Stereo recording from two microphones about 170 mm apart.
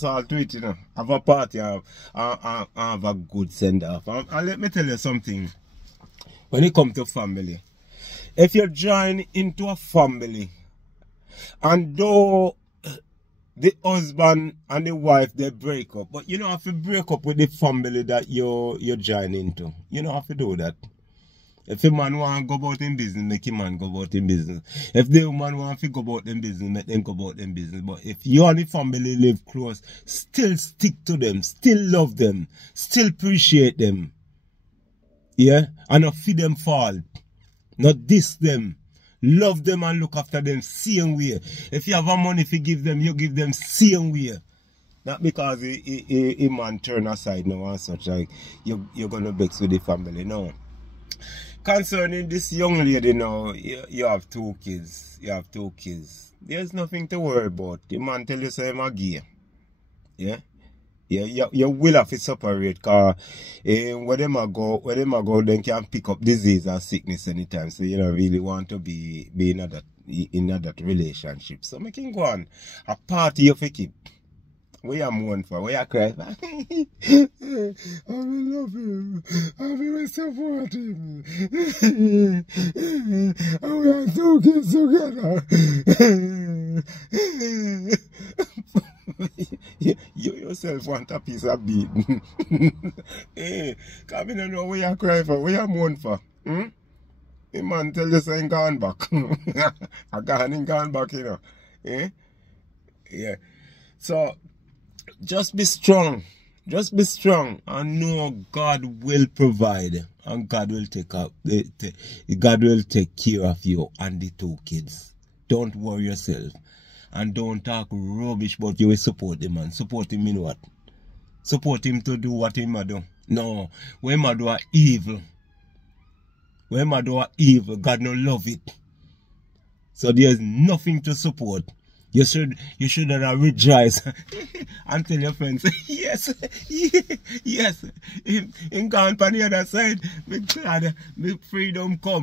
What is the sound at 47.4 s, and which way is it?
Speech, 15° right (ahead or behind).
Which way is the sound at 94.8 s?
15° right (ahead or behind).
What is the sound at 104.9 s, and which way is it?
Speech, 20° right (ahead or behind).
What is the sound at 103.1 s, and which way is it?
Speech, 20° right (ahead or behind).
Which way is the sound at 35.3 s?
20° right (ahead or behind).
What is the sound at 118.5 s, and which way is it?
Speech, 15° right (ahead or behind).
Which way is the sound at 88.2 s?
20° right (ahead or behind).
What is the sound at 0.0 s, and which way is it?
Speech, 20° right (ahead or behind).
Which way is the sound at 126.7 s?
15° right (ahead or behind).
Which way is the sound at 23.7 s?
15° right (ahead or behind).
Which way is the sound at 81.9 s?
15° right (ahead or behind).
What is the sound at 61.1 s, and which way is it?
Speech, 15° right (ahead or behind).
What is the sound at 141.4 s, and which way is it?
Speech, 70° left (ahead or behind).